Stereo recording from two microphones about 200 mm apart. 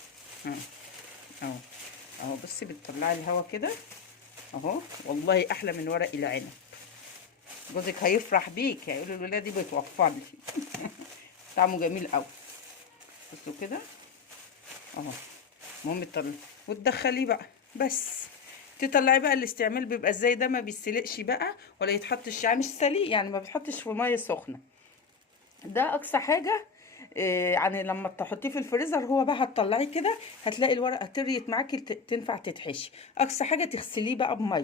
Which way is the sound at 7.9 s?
45° left (ahead or behind).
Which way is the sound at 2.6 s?
50° left (ahead or behind).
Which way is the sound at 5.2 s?
55° left (ahead or behind).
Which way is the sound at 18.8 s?
45° left (ahead or behind).